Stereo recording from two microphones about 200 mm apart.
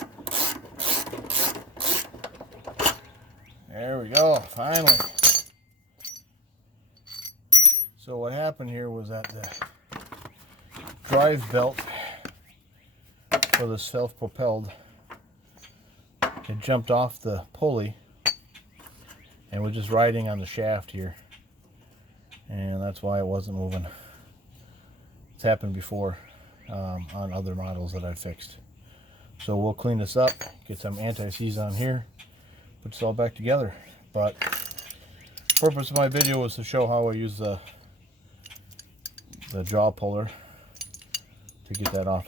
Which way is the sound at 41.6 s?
30° right (ahead or behind).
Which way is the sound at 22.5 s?
25° right (ahead or behind).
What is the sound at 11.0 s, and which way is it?
Speech, 30° right (ahead or behind).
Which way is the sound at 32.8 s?
25° right (ahead or behind).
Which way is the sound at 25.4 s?
30° right (ahead or behind).